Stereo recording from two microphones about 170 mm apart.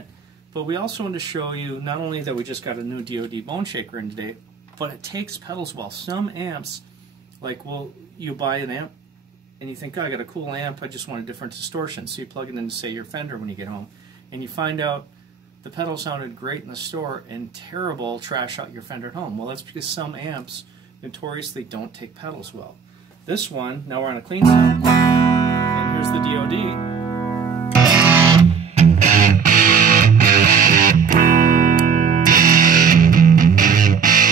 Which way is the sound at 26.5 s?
35° left (ahead or behind).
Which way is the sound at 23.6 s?
25° right (ahead or behind).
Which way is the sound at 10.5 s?
25° right (ahead or behind).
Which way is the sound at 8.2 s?
25° right (ahead or behind).